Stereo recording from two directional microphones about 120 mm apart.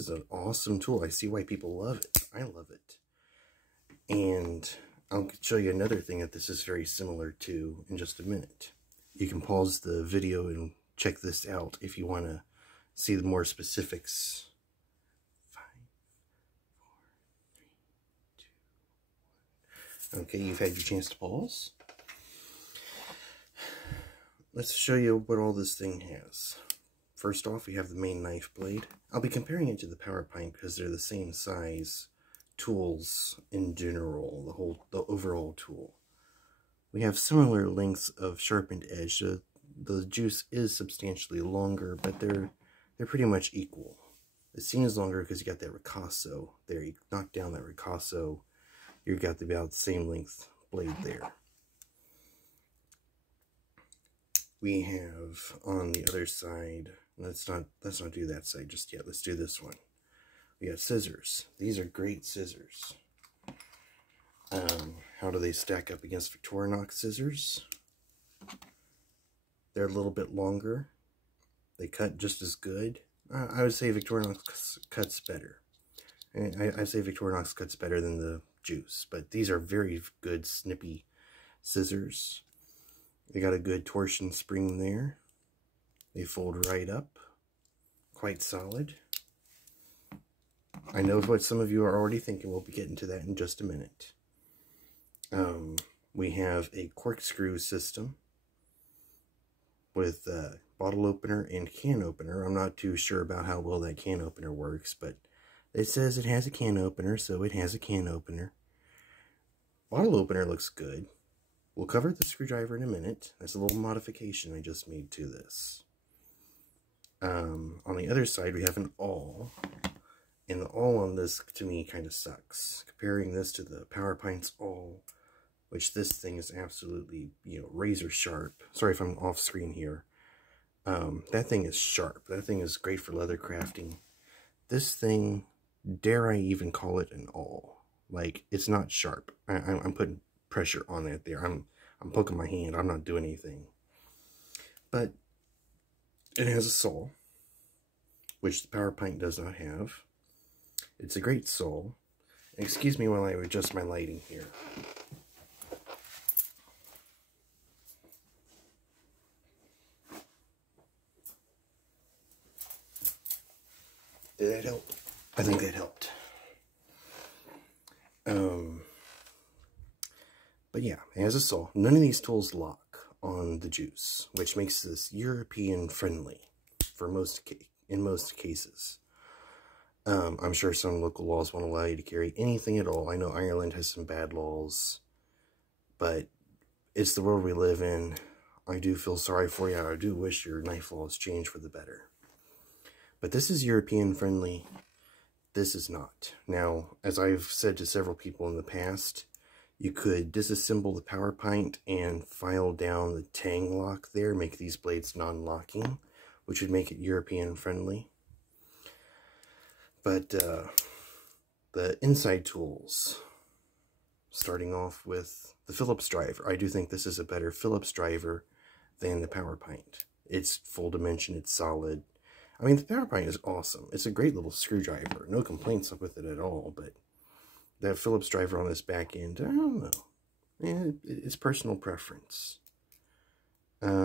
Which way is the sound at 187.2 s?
20° right (ahead or behind).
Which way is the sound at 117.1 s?
20° right (ahead or behind).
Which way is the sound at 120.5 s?
20° right (ahead or behind).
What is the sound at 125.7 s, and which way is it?
Speech, 20° right (ahead or behind).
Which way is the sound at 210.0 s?
25° right (ahead or behind).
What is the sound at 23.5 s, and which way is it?
Speech, 30° right (ahead or behind).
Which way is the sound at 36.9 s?
20° right (ahead or behind).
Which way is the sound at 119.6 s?
Centre (ahead or behind).